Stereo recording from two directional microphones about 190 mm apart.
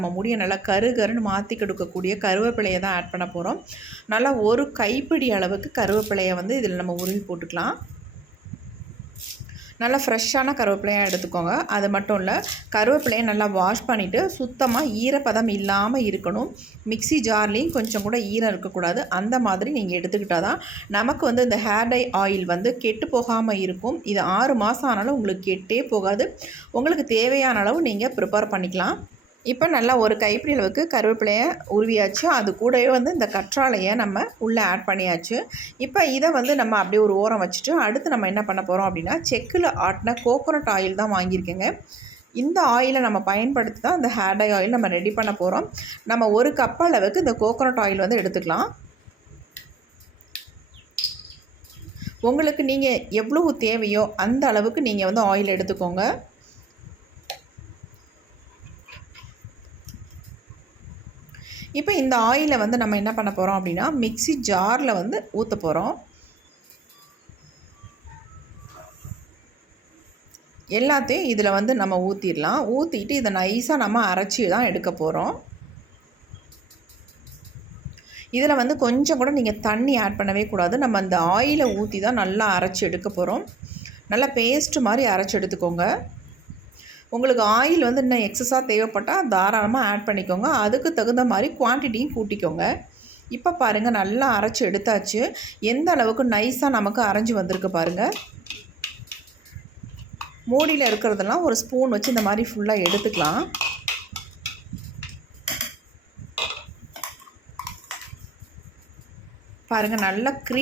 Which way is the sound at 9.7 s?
15° right (ahead or behind).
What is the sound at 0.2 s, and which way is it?
Speech, 15° right (ahead or behind).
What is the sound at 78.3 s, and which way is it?
A woman's voice, 15° right (ahead or behind).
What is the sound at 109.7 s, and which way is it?
A woman's voice, 15° right (ahead or behind).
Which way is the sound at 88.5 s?
20° right (ahead or behind).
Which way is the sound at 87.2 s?
20° right (ahead or behind).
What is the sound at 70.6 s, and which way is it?
Speech, 20° right (ahead or behind).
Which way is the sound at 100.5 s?
20° right (ahead or behind).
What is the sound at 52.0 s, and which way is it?
Speech, 20° right (ahead or behind).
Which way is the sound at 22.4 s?
15° right (ahead or behind).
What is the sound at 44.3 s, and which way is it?
Speech, 20° right (ahead or behind).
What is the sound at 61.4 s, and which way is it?
Speech, 20° right (ahead or behind).